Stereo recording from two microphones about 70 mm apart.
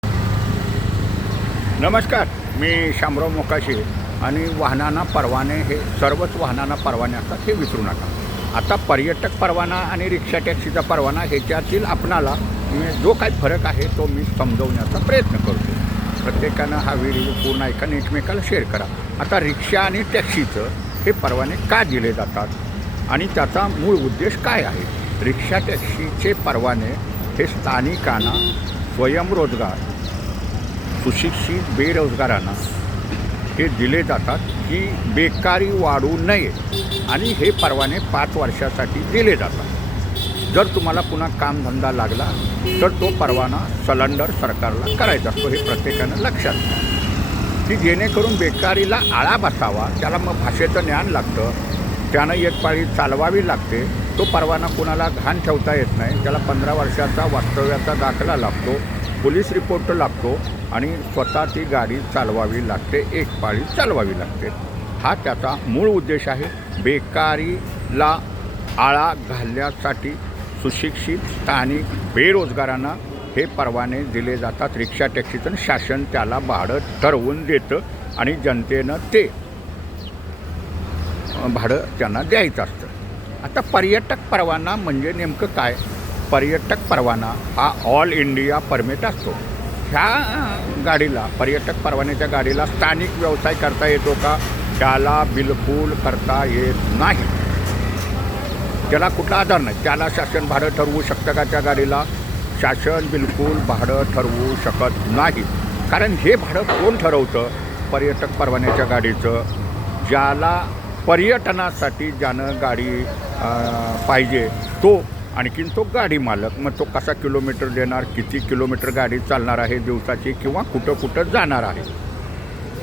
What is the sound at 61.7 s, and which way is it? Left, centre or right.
Speech, centre.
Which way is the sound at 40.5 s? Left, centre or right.
Left.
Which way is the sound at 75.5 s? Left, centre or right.
Left.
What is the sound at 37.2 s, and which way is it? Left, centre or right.
Speech, centre.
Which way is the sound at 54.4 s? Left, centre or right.
Centre.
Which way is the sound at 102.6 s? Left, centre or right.
Left.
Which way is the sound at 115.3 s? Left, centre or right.
Centre.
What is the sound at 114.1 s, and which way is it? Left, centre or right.
Speech, centre.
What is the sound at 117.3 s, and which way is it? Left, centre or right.
Speech, centre.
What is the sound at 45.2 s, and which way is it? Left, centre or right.
Speech, centre.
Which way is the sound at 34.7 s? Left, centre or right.
Left.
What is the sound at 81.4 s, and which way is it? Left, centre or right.
Speech, centre.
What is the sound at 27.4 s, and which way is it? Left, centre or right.
Speech, left.